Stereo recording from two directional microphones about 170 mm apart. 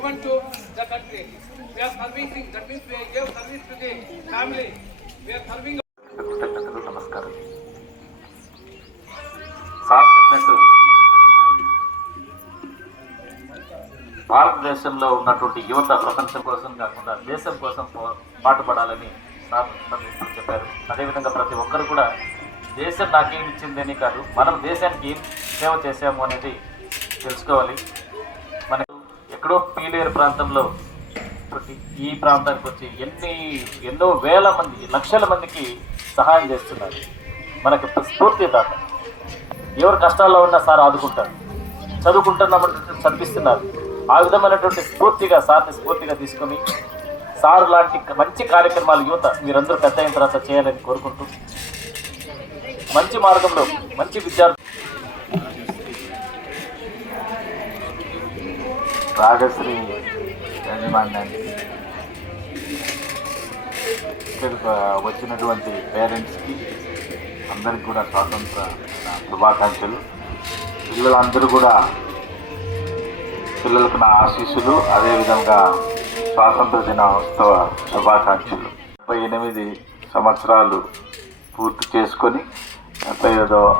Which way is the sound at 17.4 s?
5° left (ahead or behind).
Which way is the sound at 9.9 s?
Centre (ahead or behind).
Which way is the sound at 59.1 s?
25° left (ahead or behind).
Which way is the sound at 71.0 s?
25° left (ahead or behind).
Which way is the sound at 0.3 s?
35° left (ahead or behind).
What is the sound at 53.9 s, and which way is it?
A man's voice, 10° left (ahead or behind).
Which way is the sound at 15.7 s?
15° left (ahead or behind).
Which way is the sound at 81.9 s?
30° left (ahead or behind).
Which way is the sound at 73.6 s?
35° left (ahead or behind).